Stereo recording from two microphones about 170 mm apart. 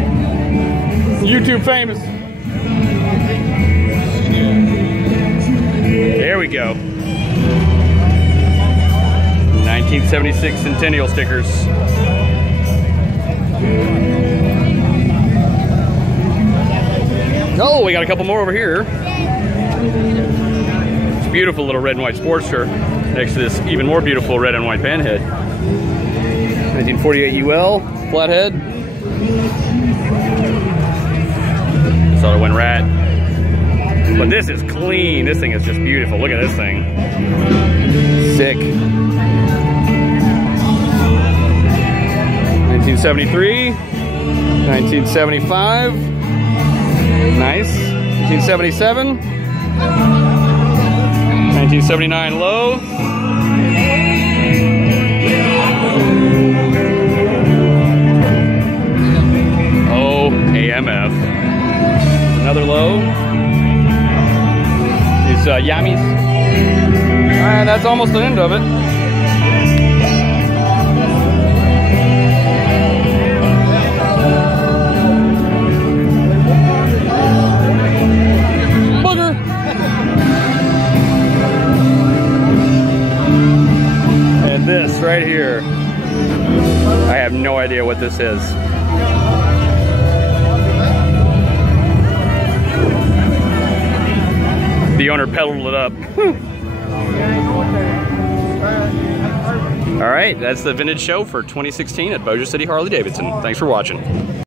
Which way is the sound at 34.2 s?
15° right (ahead or behind).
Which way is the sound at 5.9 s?
60° right (ahead or behind).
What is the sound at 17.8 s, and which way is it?
Speech, 5° right (ahead or behind).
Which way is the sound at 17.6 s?
20° right (ahead or behind).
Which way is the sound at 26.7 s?
15° right (ahead or behind).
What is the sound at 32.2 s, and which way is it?
Speech, 5° right (ahead or behind).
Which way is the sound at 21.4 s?
Centre (ahead or behind).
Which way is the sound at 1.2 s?
25° right (ahead or behind).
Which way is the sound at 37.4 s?
25° right (ahead or behind).